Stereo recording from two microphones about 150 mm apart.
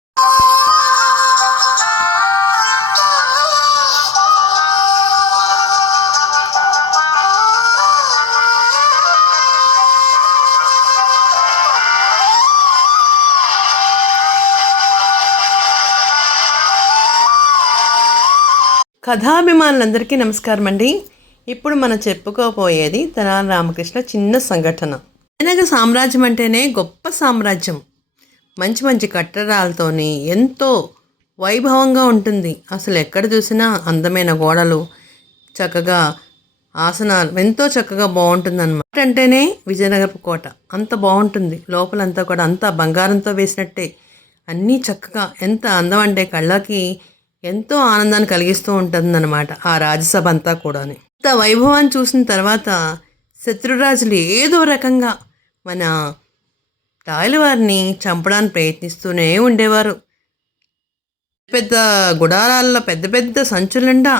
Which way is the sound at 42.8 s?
15° left (ahead or behind).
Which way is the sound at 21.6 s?
Centre (ahead or behind).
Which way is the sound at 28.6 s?
15° left (ahead or behind).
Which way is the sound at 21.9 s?
20° left (ahead or behind).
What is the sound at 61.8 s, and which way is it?
Speech, 15° left (ahead or behind).